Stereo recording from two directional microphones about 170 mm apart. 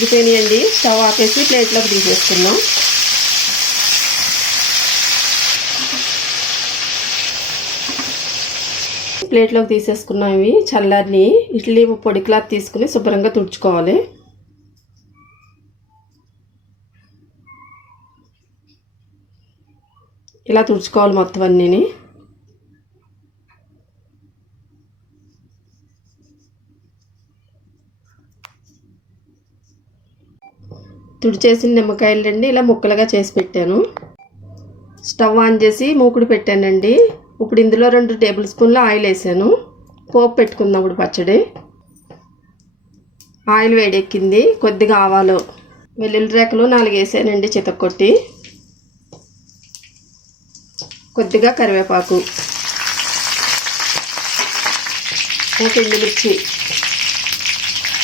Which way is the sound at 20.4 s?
40° left (ahead or behind).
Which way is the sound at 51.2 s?
50° left (ahead or behind).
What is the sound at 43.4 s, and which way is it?
A woman's voice, 55° left (ahead or behind).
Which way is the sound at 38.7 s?
55° left (ahead or behind).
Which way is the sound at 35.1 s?
50° left (ahead or behind).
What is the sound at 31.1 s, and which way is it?
A woman's voice, 45° left (ahead or behind).